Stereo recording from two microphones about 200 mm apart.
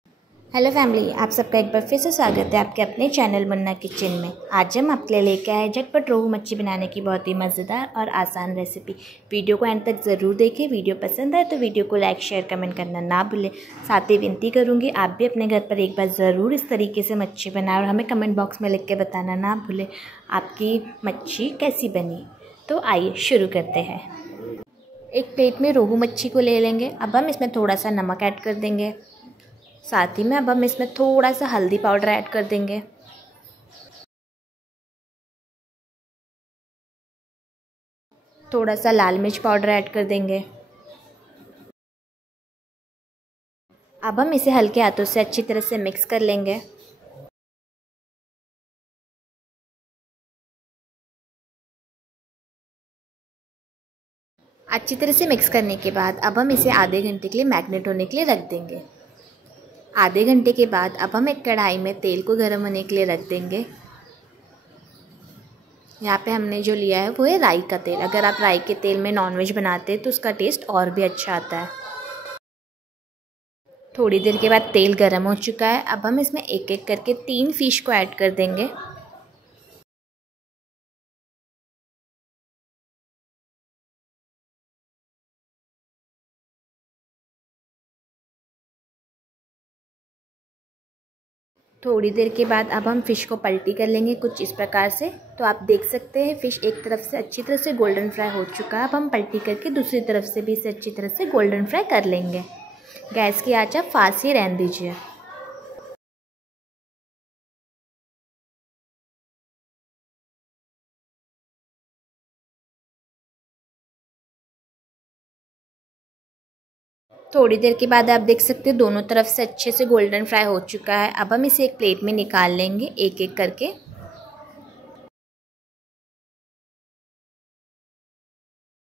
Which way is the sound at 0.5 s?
20° right (ahead or behind).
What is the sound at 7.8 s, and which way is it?
A woman's voice, 5° right (ahead or behind).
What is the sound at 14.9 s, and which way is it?
A woman's voice, 5° right (ahead or behind).